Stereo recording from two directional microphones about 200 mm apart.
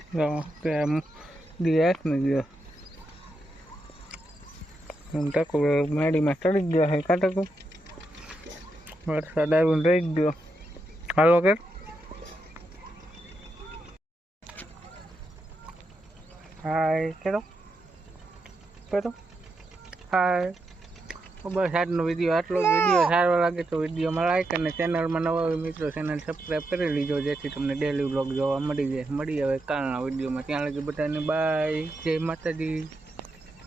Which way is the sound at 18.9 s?
Centre (ahead or behind).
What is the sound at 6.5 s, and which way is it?
Speech, 40° left (ahead or behind).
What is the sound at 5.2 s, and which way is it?
Speech, centre (ahead or behind).